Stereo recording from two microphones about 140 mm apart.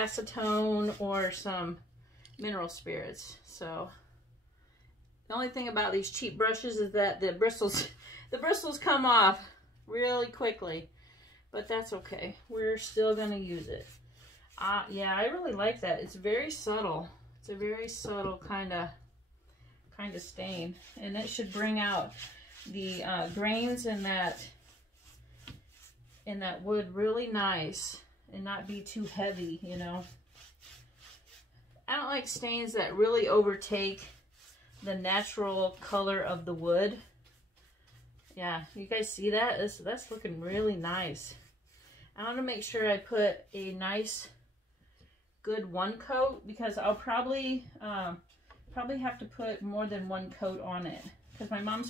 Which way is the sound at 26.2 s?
15° left (ahead or behind).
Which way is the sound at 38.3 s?
15° left (ahead or behind).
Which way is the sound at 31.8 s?
20° left (ahead or behind).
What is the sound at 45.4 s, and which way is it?
Speech, 15° left (ahead or behind).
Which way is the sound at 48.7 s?
10° left (ahead or behind).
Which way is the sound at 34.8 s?
15° left (ahead or behind).